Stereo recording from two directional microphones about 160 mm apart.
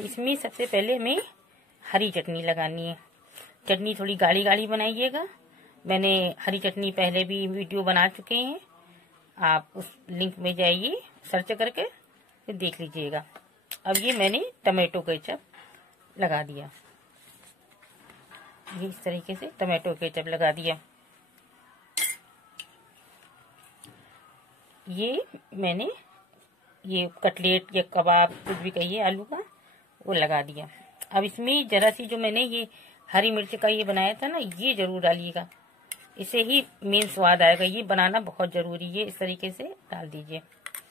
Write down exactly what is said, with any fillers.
इसमें सबसे पहले हमें हरी चटनी लगानी है। चटनी थोड़ी गाढ़ी गाढ़ी बनाइएगा। मैंने हरी चटनी पहले भी वीडियो बना चुके हैं, आप उस लिंक में जाइए, सर्च करके फिर देख लीजिएगा। अब ये मैंने टमाटो केचप लगा दिया, ये इस तरीके से टमाटो केचप लगा दिया। ये मैंने ये कटलेट या कबाब कुछ भी कहिए आलू का, वो लगा दिया। अब इसमें जरा सी जो मैंने ये हरी मिर्च का ये बनाया था ना, ये जरूर डालिएगा, इससे ही मेन स्वाद आएगा। ये बनाना बहुत जरूरी है, इस तरीके से डाल दीजिए।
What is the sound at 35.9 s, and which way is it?
Cutlery, 50° right (ahead or behind).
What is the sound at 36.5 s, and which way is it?
Speech, 50° right (ahead or behind).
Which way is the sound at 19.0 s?
50° right (ahead or behind).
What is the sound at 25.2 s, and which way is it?
Speech, 55° right (ahead or behind).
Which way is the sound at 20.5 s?
50° right (ahead or behind).